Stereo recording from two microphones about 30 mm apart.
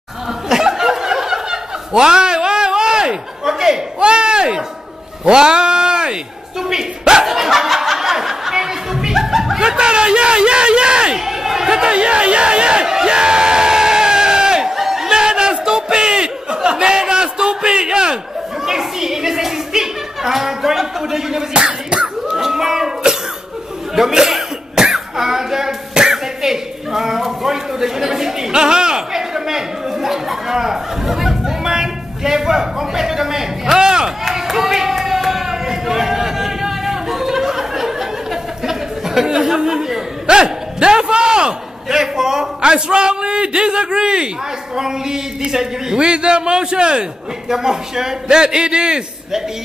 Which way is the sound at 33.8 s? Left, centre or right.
Right.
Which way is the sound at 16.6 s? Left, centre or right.
Right.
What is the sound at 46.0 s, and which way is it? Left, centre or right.
A man's voice, right.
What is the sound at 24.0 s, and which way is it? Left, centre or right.
Speech, centre.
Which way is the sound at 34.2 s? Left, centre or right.
Centre.